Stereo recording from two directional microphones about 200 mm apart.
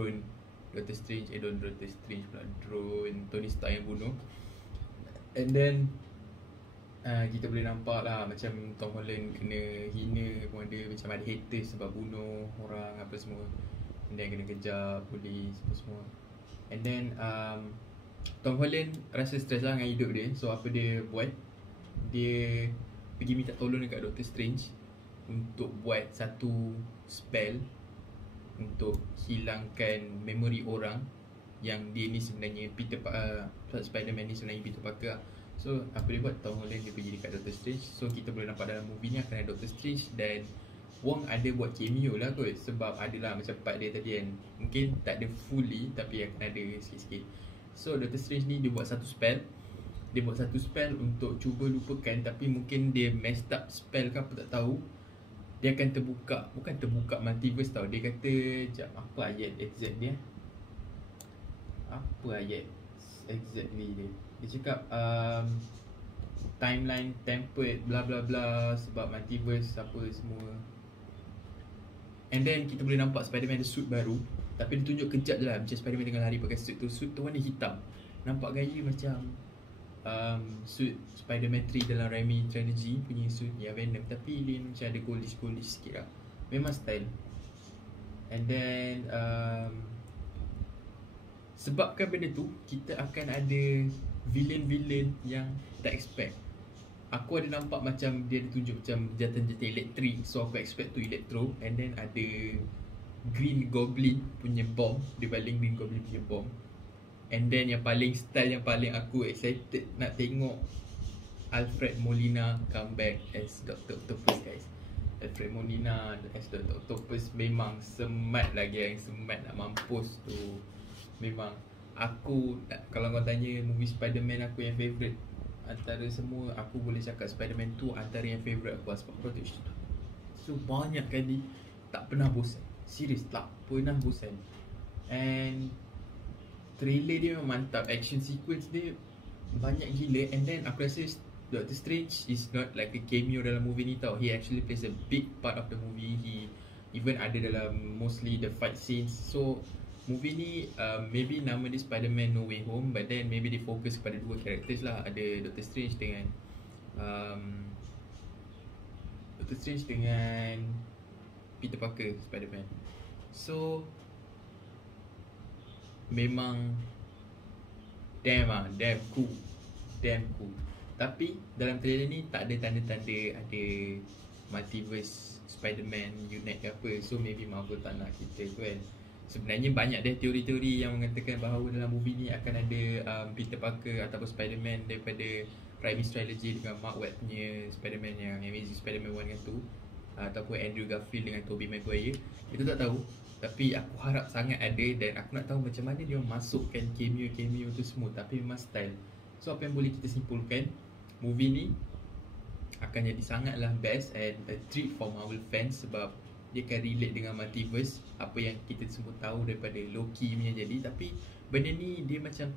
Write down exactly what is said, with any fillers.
Doctor Strange, eh don't Doctor Strange pula, drone Tony Stark yang bunuh. And then uh, kita boleh nampak lah macam Tom Holland kena hina, pun ada macam ada haters sebab bunuh orang apa semua. And then kena kejar polis apa semua. And then um, Tom Holland rasa stres lah dengan hidup dia. So apa dia buat, dia pergi minta tolong dekat Doctor Strange untuk buat satu spell untuk hilangkan memori orang yang dia ni sebenarnya Peter uh, Spider-Man ni sebenarnya Peter Parker. So apa dia buat, Tom Holland dia pergi dekat Doctor Strange. So kita boleh nampak dalam movie ni akan ada Doctor Strange, dan Wong ada buat cameo lah kot, sebab adalah macam part dia tadi kan, mungkin tak ada fully tapi akan ada sikit-sikit. So Doctor Strange ni dia buat satu spell, dia buat satu spell untuk cuba lupakan, tapi mungkin dia messed up spell ke apa tak tahu. Dia akan terbuka, bukan terbuka multiverse tau. Dia kata, jap, apa ayat exact dia? Apa ayat exactly dia? Dia cakap um, timeline tempered bla bla bla sebab multiverse apa semua. And then kita boleh nampak Spider-Man ada suit baru, tapi dia tunjuk kejap je lah macam Spider-Man tengah lari pakai suit tu. Suit tu warna hitam, nampak gaya macam um, suit Spider-Man three dalam Raimi Trilogy punya suit ya Venom, tapi dia macam ada goldish-goldish sikit lah. Memang style. And then um, sebabkan benda tu, kita akan ada villain-villain yang tak expect. Aku ada nampak macam dia ada tunjuk macam jantan-jantan elektrik, so aku expect tu Electro. And then ada Green Goblin punya bomb, dia baling Green Goblin punya bomb. And then yang paling style, yang paling aku excited nak tengok, Alfred Molina come back as Doctor Octopus guys. Alfred Molina as Doctor Octopus memang semat lagi, yang semat nak mampus tu. Memang aku, kalau kau tanya movie Spider-Man aku yang favourite antara semua, aku boleh cakap Spider-Man two antara yang favourite aku, sebab kau tu so banyak kali tak pernah bosan. Serius, tak pernah bosan. And trailer dia memang mantap, action sequence dia banyak gila. And then aku rasa Doctor Strange is not like a cameo dalam movie ni tau. He actually plays a big part of the movie. He even ada dalam mostly the fight scenes. So movie ni uh, maybe nama dia Spider-Man No Way Home, but then maybe dia fokus kepada dua characters lah. Ada Doctor Strange dengan um, Doctor Strange dengan Peter Parker, Spider-Man. So memang damn ah, damn cool, damn cool. Tapi dalam trailer ni tak ada tanda-tanda ada multiverse Spider-Man unite ke apa. So maybe Marvel tak nak kita tu kan. Sebenarnya banyak dah teori-teori yang mengatakan bahawa dalam movie ni akan ada um, Peter Parker ataupun Spider-Man daripada Raimi Trilogy dengan Mark Waid punya Spider-Man yang Amazing Spider-Man one dengan two, ataupun Andrew Garfield dengan Tobey Maguire. Itu tak tahu, tapi aku harap sangat ada, dan aku nak tahu macam mana dia masukkan cameo-cameo tu semua. Tapi memang style. So apa yang boleh kita simpulkan, movie ni akan jadi sangatlah best and a treat for Marvel fans, sebab dia akan relate dengan multiverse, apa yang kita semua tahu daripada Loki punya jadi. Tapi benda ni dia macam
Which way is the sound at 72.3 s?
10° left (ahead or behind).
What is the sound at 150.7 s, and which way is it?
Speech, 10° left (ahead or behind).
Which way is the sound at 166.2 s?
10° left (ahead or behind).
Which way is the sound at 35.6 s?
10° left (ahead or behind).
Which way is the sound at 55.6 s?
15° left (ahead or behind).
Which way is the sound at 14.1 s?
15° left (ahead or behind).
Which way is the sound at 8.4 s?
15° left (ahead or behind).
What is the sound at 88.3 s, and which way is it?
Speech, 15° left (ahead or behind).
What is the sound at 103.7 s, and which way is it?
Speech, 10° left (ahead or behind).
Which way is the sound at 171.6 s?
15° left (ahead or behind).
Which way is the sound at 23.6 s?
10° left (ahead or behind).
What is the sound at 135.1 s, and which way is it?
Speech, 15° left (ahead or behind).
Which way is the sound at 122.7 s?
10° left (ahead or behind).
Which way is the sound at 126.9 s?
15° left (ahead or behind).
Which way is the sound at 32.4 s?
10° left (ahead or behind).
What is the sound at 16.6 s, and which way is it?
Speech, 15° left (ahead or behind).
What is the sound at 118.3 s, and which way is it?
Speech, 10° left (ahead or behind).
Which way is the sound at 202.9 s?
10° left (ahead or behind).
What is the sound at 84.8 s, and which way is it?
Speech, 10° left (ahead or behind).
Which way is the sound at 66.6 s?
15° left (ahead or behind).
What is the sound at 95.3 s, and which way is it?
Speech, 10° left (ahead or behind).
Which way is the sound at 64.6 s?
20° left (ahead or behind).